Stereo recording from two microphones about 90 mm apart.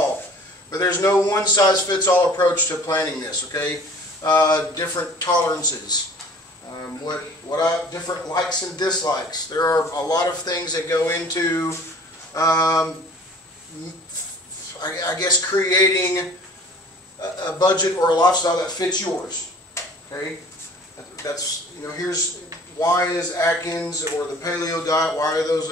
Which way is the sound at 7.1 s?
45° left (ahead or behind).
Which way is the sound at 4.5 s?
50° left (ahead or behind).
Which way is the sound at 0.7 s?
40° left (ahead or behind).